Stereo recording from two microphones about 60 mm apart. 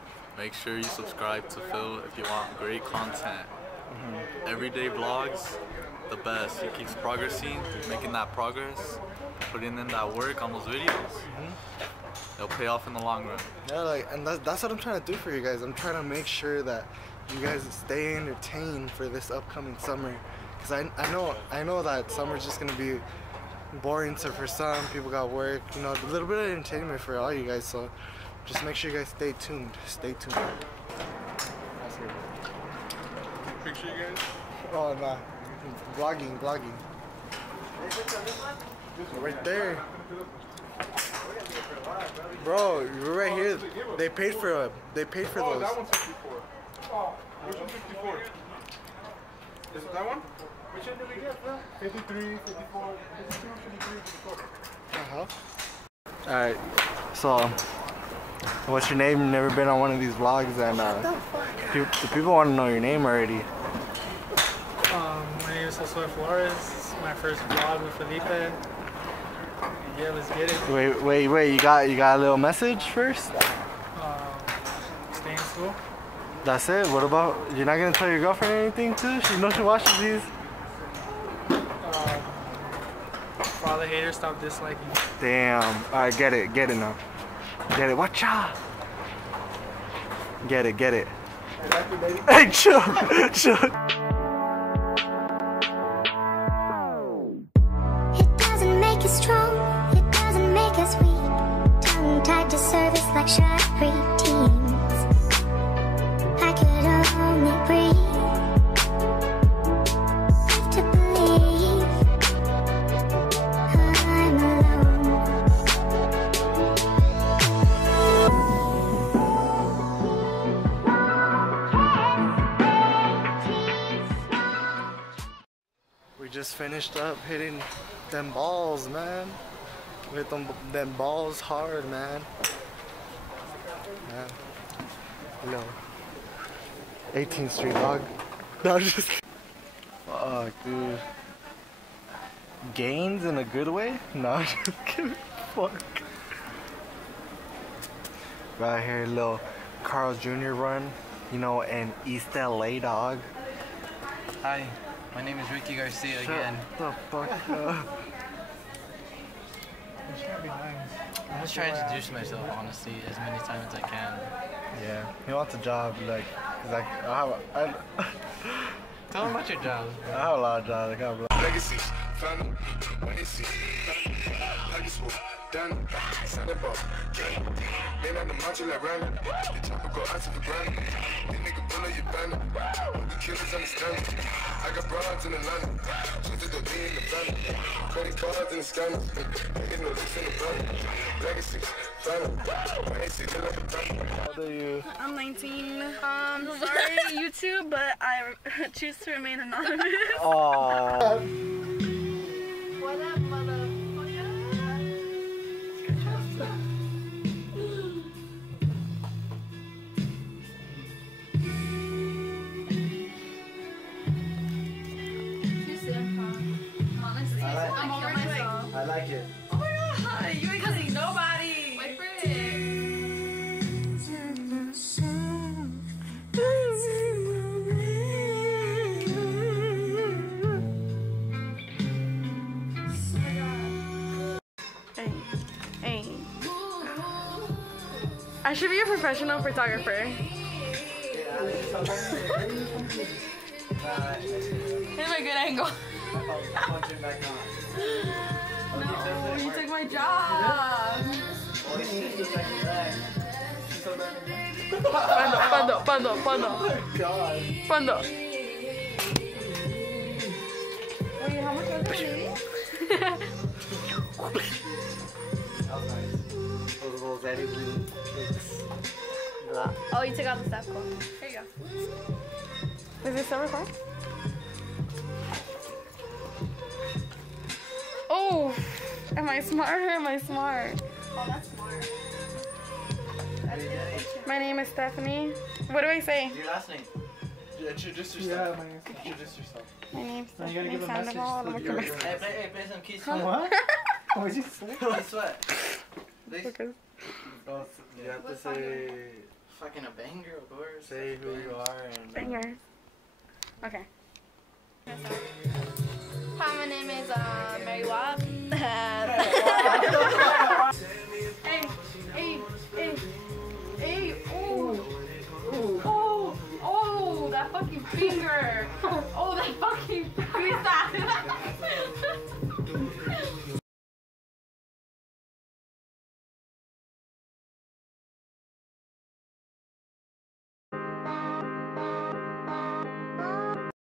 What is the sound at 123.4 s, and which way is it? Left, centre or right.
Music, centre.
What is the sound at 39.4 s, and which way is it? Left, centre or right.
Speech, centre.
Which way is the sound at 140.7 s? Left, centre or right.
Centre.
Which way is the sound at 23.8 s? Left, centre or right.
Centre.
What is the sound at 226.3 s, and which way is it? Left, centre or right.
Music, left.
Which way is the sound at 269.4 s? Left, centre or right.
Centre.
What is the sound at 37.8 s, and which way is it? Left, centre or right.
Speech, centre.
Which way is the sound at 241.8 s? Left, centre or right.
Centre.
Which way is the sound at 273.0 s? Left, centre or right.
Centre.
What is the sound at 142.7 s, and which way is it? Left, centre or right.
Speech, centre.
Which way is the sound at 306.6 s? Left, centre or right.
Centre.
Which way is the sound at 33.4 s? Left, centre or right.
Centre.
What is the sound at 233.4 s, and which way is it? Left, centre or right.
Music, centre.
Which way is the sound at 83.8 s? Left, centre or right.
Centre.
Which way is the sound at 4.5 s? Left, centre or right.
Centre.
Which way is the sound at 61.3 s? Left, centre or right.
Right.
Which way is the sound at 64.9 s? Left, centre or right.
Centre.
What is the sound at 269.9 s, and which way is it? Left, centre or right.
Speech, right.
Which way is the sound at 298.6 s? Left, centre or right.
Centre.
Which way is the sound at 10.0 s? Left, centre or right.
Centre.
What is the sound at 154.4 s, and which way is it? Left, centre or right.
Speech, centre.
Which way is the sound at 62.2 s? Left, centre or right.
Centre.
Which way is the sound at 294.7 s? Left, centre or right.
Centre.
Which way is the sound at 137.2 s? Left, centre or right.
Right.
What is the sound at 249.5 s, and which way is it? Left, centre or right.
Speech, left.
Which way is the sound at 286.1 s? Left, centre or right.
Centre.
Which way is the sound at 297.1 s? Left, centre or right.
Centre.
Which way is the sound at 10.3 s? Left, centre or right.
Centre.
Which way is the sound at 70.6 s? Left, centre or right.
Centre.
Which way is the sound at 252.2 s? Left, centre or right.
Right.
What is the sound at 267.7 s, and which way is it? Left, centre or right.
Music, right.